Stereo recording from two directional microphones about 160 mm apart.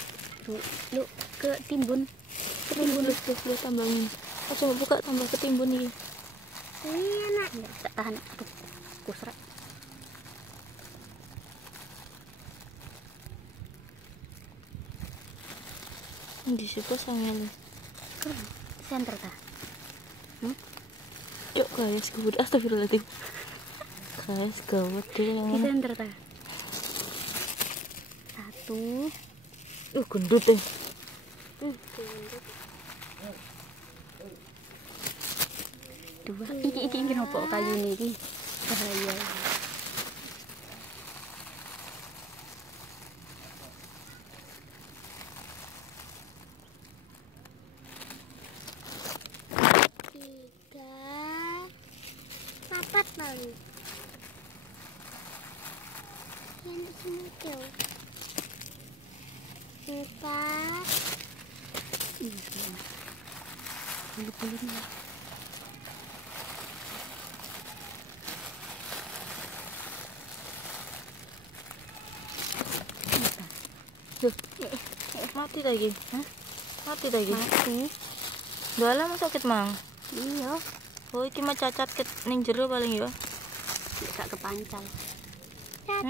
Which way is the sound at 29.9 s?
25° left (ahead or behind).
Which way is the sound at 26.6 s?
25° left (ahead or behind).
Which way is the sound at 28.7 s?
10° right (ahead or behind).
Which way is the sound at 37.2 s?
30° left (ahead or behind).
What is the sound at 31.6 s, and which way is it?
Speech, 30° left (ahead or behind).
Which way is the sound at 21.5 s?
30° left (ahead or behind).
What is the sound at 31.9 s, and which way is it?
Speech, 10° left (ahead or behind).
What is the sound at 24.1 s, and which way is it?
Speech, 30° left (ahead or behind).